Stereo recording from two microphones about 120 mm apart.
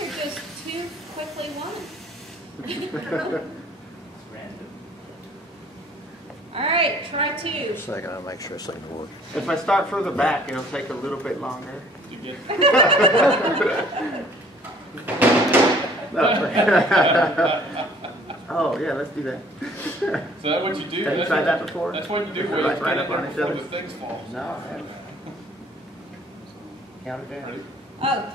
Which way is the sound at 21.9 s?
50° right (ahead or behind).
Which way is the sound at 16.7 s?
5° left (ahead or behind).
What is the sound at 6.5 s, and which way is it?
A woman's voice, 50° right (ahead or behind).